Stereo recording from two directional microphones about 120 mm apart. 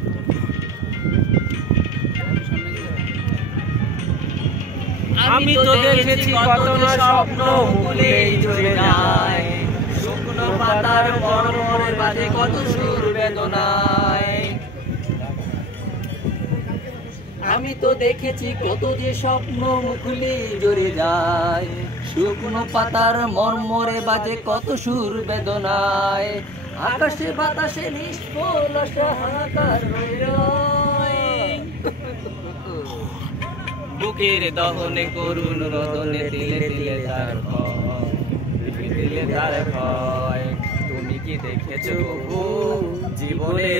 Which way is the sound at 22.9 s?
60° right (ahead or behind).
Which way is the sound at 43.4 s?
20° right (ahead or behind).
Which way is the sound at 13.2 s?
45° left (ahead or behind).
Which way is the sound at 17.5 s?
90° left.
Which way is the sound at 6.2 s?
25° right (ahead or behind).